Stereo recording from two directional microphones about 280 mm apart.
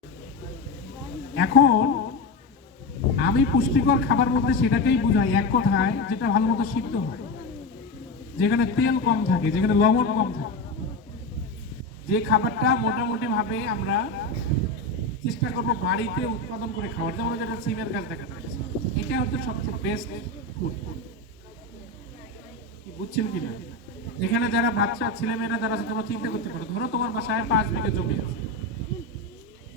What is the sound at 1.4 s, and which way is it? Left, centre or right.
A man's voice, left.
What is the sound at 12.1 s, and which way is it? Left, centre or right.
Speech, left.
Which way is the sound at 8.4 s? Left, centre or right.
Left.